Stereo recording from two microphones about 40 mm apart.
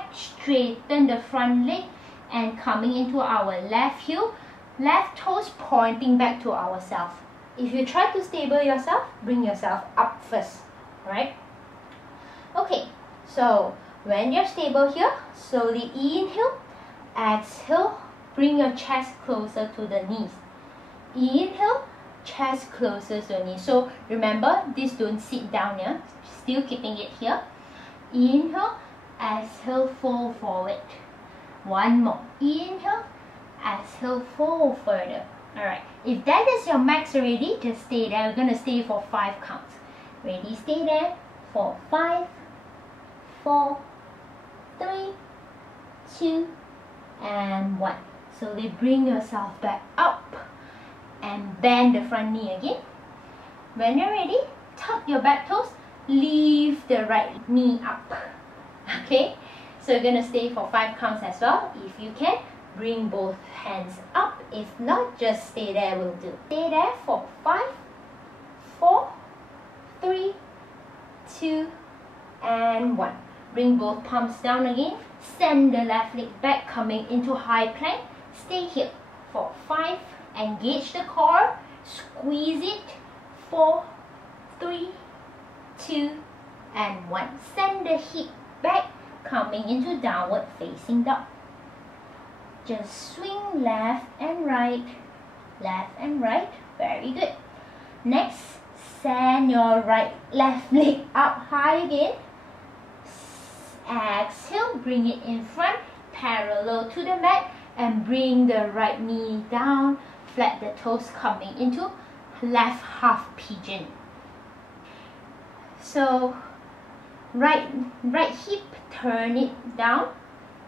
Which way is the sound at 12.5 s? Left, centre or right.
Centre.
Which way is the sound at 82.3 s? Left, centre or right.
Right.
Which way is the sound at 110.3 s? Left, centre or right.
Centre.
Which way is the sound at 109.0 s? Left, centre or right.
Right.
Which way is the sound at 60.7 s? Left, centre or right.
Right.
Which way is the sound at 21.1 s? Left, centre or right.
Centre.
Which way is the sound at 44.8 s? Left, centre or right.
Centre.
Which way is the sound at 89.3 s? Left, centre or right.
Centre.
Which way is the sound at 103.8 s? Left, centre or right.
Centre.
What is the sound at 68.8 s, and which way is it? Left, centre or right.
A woman's voice, centre.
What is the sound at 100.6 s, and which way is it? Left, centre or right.
A woman's voice, centre.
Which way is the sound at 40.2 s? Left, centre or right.
Centre.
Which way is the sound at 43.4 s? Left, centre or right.
Centre.